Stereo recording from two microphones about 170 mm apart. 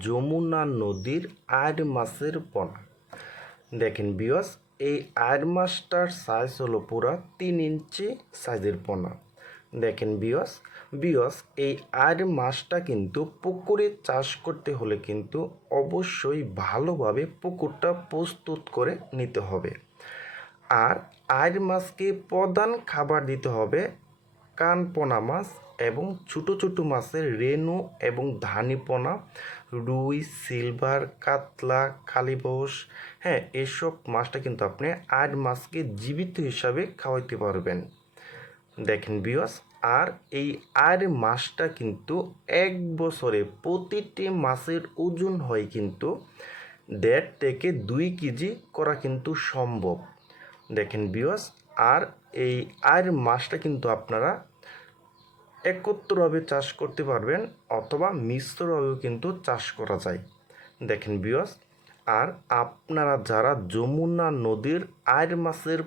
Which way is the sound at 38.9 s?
60° left (ahead or behind).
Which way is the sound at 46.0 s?
60° left (ahead or behind).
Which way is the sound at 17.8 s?
60° left (ahead or behind).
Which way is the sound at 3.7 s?
65° left (ahead or behind).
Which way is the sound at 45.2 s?
45° left (ahead or behind).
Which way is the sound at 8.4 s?
75° left (ahead or behind).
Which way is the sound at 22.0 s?
65° left (ahead or behind).